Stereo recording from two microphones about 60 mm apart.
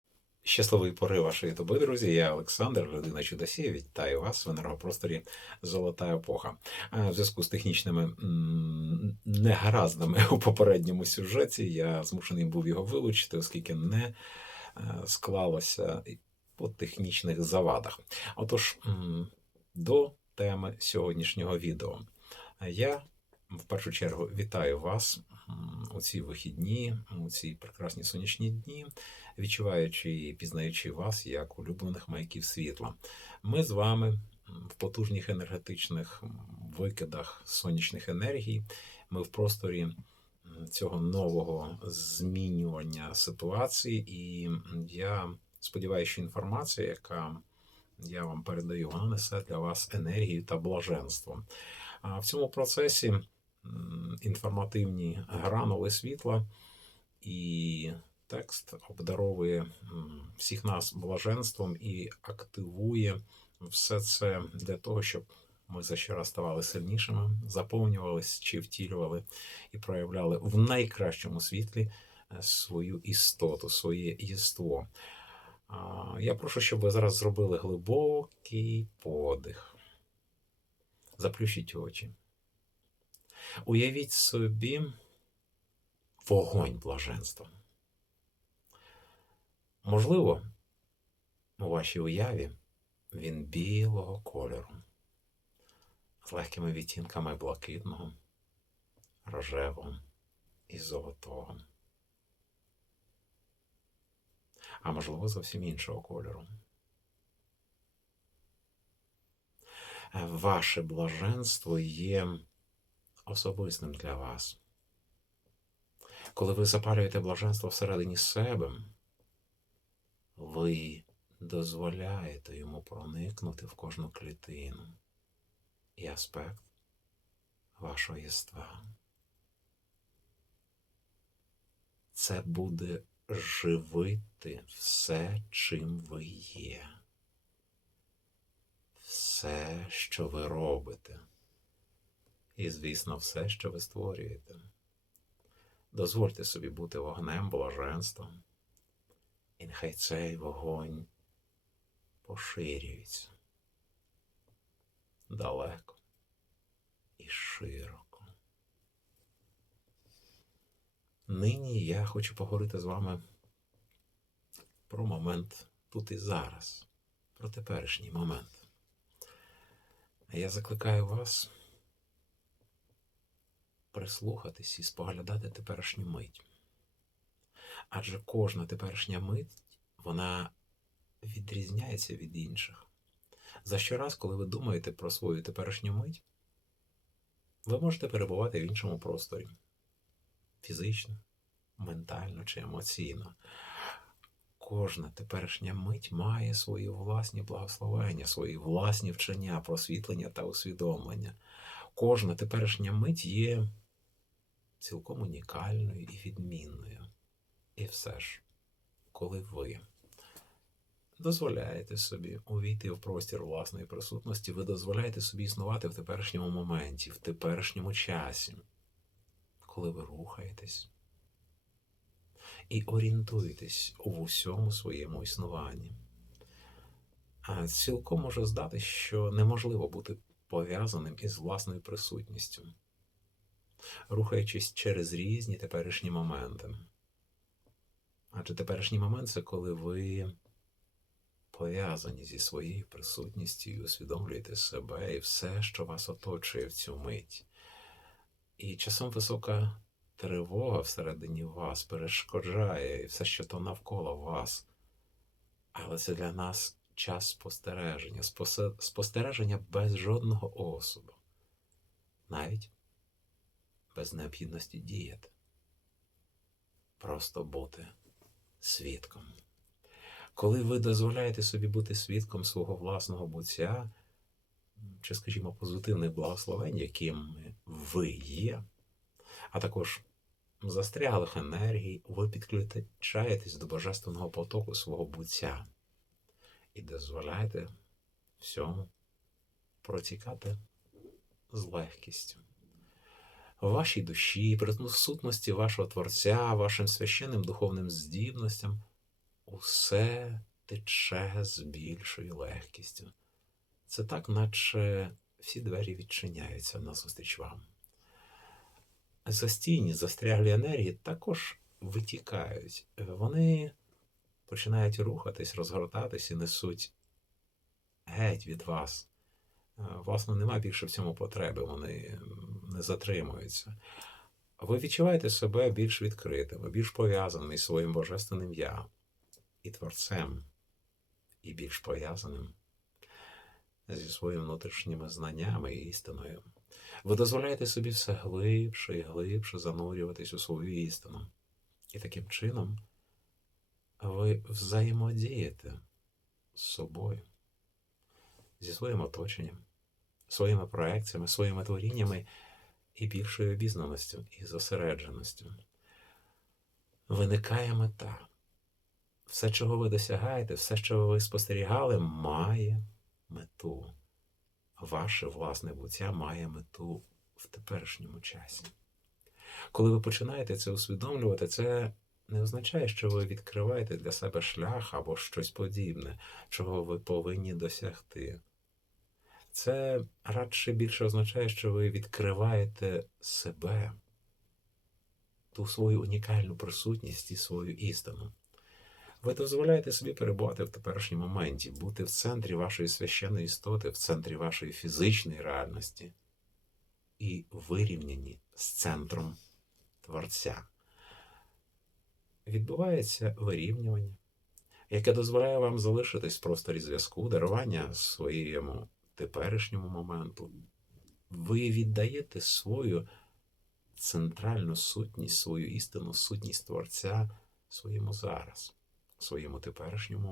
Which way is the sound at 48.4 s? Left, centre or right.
Right.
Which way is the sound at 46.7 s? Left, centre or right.
Right.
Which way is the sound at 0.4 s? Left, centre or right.
Right.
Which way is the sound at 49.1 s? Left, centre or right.
Right.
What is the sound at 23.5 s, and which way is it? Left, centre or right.
Speech, right.